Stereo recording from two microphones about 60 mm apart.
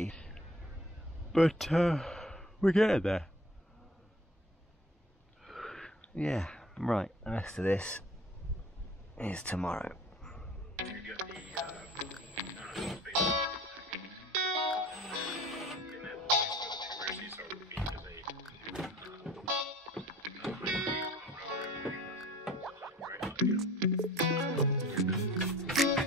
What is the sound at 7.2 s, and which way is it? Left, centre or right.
Speech, centre.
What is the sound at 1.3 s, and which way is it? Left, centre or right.
A man's voice, centre.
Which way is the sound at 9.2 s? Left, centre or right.
Centre.